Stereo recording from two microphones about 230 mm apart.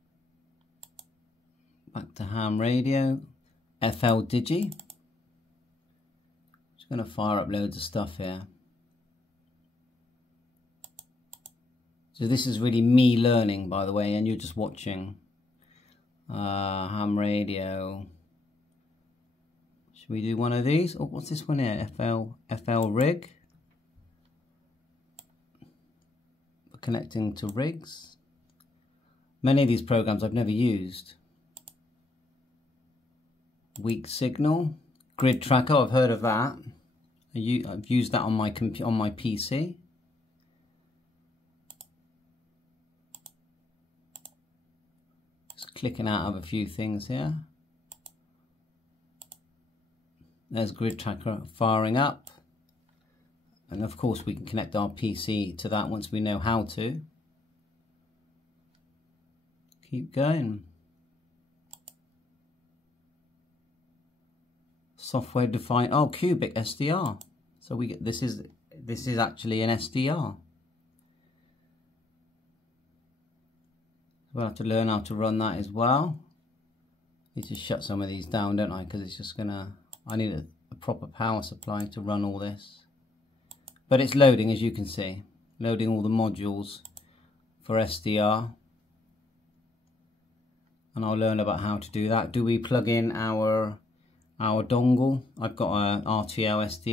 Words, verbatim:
Back to ham radio, F L Digi. Just going to fire up loads of stuff here. So this is really me learning, by the way, and you're just watching. Uh, ham radio. Should we do one of these? Oh, what's this one here? F L F L rig. Connecting to rigs. Many of these programs I've never used. Weak signal. Grid tracker. I've heard of that. I've used that on my computer, on my P C. Just clicking out of a few things here. There's grid tracker firing up. And of course we can connect our P C to that once we know how to. Keep going. Software defined, oh, Cubic S D R. So we get, this is, this is actually an S D R. We'll have to learn how to run that as well. Need to shut some of these down, don't I? Because it's just gonna, I need a, a proper power supply to run all this. But it's loading, as you can see, loading all the modules for S D R. And I'll learn about how to do that. Do we plug in our, our dongle? I've got a R T L S D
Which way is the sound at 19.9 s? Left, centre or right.
Left.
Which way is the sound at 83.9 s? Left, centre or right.
Left.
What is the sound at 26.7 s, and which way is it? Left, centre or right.
Speech, centre.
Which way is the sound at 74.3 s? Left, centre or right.
Left.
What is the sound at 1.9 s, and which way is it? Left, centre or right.
Speech, left.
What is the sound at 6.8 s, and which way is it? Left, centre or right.
Speech, left.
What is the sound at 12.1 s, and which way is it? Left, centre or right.
Speech, left.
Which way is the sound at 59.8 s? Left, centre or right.
Left.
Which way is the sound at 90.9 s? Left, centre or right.
Left.